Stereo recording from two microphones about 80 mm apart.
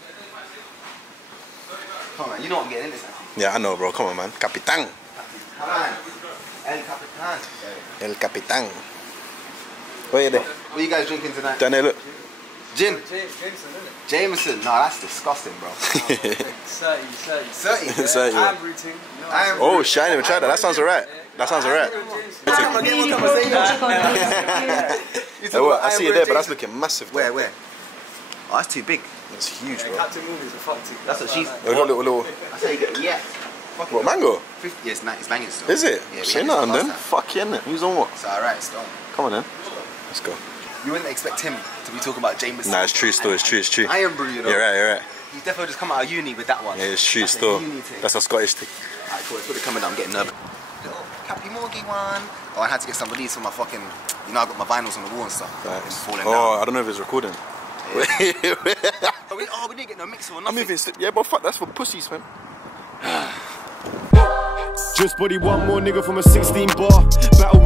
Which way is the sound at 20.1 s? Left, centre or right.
Centre.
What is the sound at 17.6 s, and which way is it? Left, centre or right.
Speech, centre.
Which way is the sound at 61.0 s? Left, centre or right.
Centre.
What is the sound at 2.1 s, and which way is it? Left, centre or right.
Speech, centre.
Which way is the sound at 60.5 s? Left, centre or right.
Right.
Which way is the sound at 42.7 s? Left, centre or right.
Centre.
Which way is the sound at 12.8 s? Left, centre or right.
Centre.